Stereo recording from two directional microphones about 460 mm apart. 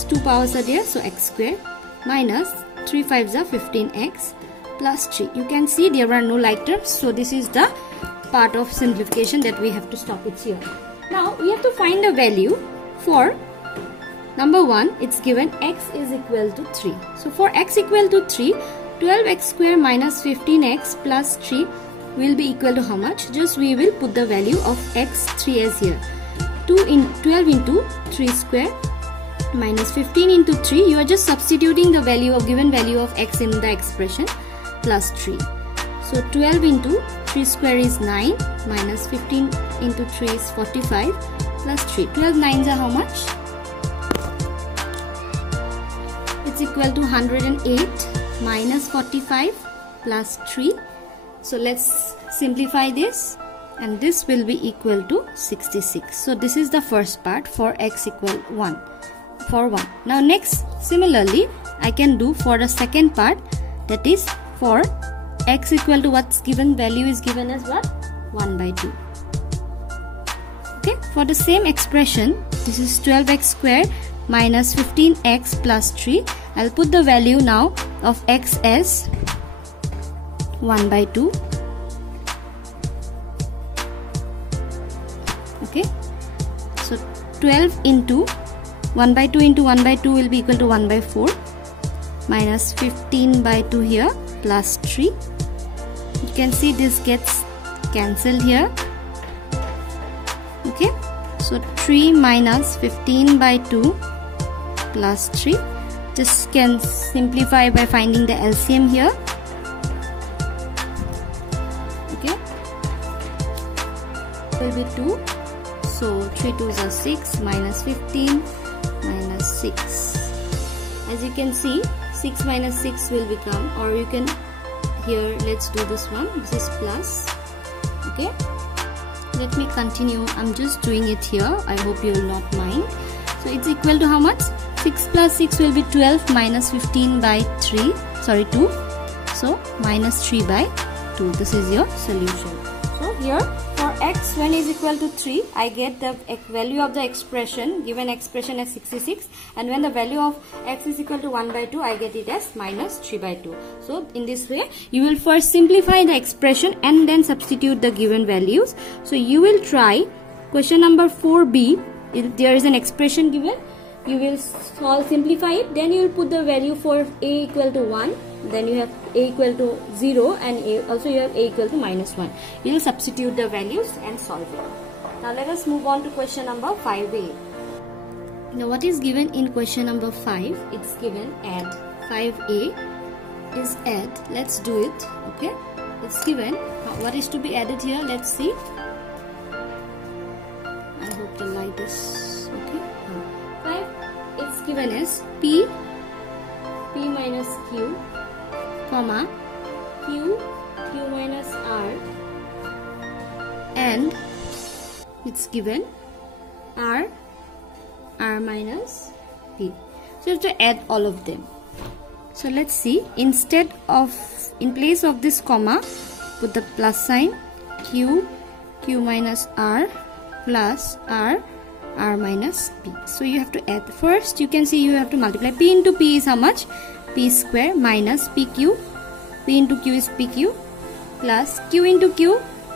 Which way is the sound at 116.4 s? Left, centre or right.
Centre.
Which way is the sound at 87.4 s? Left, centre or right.
Left.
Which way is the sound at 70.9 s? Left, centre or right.
Left.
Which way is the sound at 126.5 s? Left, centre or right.
Centre.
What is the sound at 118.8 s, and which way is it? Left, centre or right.
Music, centre.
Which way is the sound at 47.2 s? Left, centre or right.
Centre.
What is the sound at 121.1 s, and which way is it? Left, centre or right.
Speech, centre.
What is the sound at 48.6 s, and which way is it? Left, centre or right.
Speech, centre.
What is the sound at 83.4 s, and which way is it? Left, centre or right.
Music, centre.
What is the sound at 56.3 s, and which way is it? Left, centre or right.
Speech, centre.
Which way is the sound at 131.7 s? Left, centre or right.
Centre.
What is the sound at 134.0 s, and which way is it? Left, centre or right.
Music, centre.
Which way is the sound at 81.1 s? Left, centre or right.
Centre.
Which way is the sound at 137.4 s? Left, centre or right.
Centre.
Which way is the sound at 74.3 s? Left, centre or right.
Left.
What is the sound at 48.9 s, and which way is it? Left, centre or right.
Speech, left.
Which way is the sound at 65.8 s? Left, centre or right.
Left.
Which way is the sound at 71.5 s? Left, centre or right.
Centre.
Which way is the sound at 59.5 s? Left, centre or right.
Centre.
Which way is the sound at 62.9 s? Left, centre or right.
Left.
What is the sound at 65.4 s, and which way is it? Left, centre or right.
Music, centre.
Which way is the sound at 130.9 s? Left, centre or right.
Centre.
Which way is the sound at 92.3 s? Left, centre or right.
Left.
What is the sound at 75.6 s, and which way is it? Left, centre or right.
Speech, centre.